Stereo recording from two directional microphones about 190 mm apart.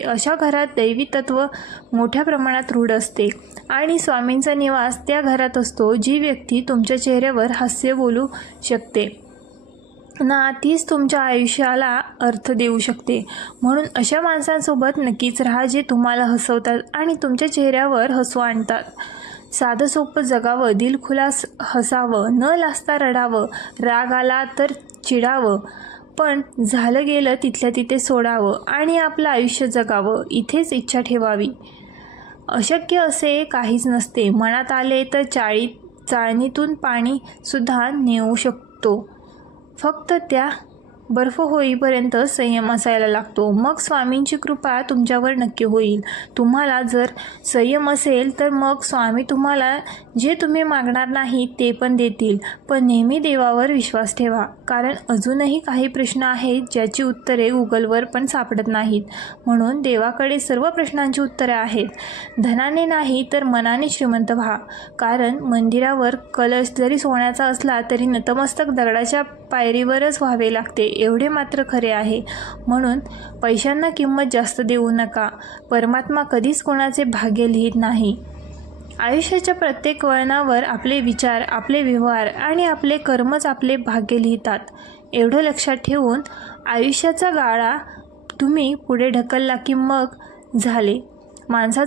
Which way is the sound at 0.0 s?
25° right (ahead or behind).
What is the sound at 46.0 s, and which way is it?
A woman's voice, 25° right (ahead or behind).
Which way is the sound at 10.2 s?
25° right (ahead or behind).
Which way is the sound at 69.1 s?
30° right (ahead or behind).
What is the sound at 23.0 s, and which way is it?
A woman's voice, 25° right (ahead or behind).